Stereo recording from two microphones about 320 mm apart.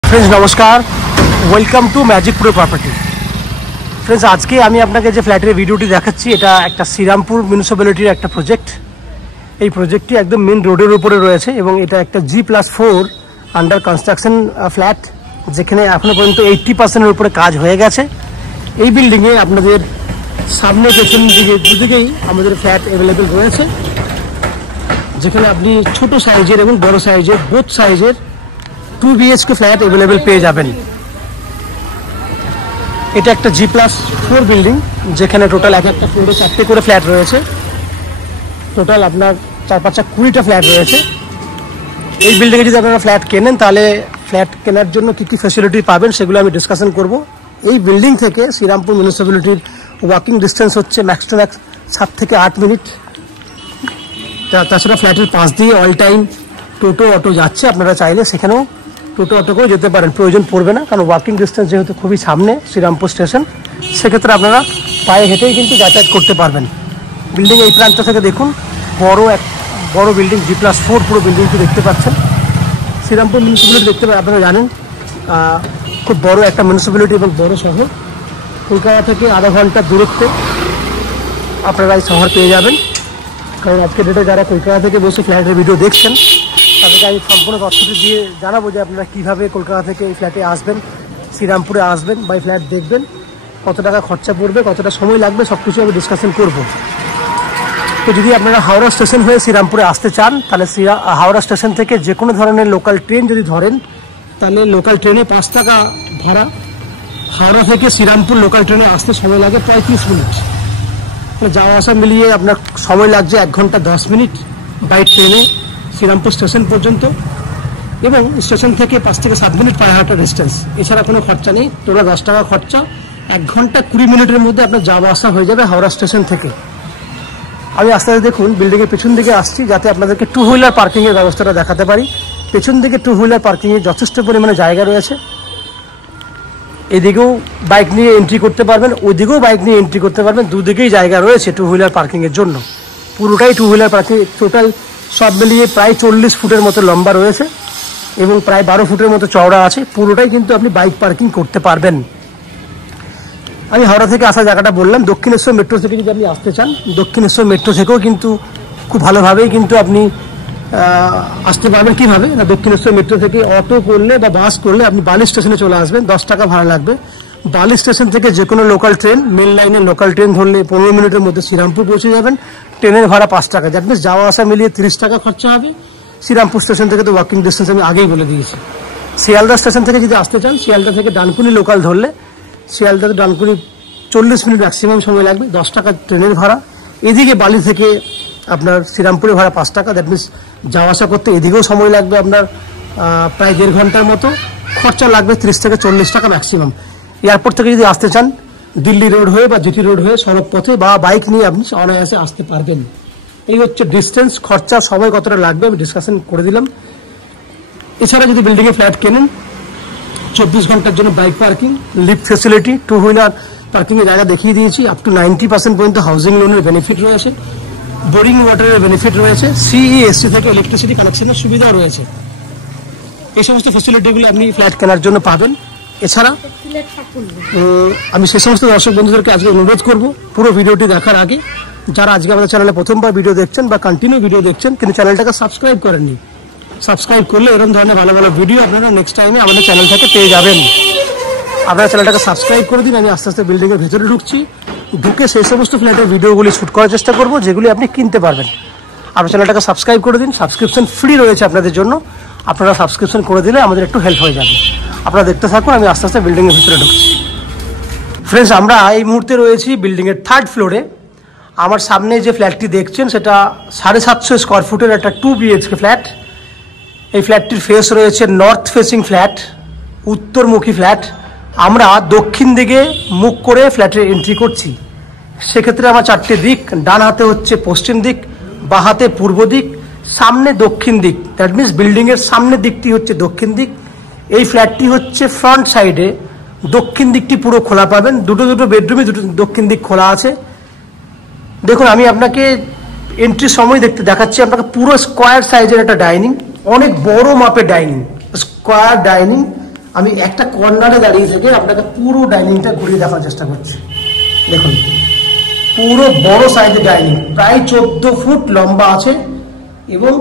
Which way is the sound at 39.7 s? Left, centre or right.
Centre.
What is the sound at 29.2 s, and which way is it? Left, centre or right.
A man's voice, centre.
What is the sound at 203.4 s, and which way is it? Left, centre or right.
Speech, centre.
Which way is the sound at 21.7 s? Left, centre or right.
Centre.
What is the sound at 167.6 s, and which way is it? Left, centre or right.
Speech, centre.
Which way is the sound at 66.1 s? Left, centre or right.
Centre.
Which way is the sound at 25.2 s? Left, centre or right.
Centre.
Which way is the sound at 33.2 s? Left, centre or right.
Centre.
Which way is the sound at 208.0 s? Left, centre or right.
Centre.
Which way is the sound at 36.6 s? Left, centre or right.
Centre.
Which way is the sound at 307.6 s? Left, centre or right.
Centre.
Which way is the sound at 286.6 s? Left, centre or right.
Centre.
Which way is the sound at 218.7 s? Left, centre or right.
Centre.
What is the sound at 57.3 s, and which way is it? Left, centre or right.
Speech, centre.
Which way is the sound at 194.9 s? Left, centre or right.
Centre.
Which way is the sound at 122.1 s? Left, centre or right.
Centre.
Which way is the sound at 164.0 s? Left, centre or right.
Centre.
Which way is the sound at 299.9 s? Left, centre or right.
Centre.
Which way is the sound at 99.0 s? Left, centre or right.
Centre.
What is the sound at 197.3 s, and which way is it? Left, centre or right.
Speech, centre.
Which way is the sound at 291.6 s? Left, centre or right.
Centre.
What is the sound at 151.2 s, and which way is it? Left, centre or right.
Speech, centre.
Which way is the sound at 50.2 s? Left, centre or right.
Centre.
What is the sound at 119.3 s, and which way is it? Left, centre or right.
A man's voice, centre.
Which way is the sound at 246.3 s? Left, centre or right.
Centre.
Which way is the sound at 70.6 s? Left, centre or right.
Centre.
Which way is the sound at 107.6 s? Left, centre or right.
Centre.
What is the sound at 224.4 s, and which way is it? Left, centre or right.
Speech, centre.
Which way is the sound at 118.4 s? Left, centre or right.
Centre.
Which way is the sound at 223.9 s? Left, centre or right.
Left.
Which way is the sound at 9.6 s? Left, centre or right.
Centre.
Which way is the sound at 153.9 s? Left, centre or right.
Centre.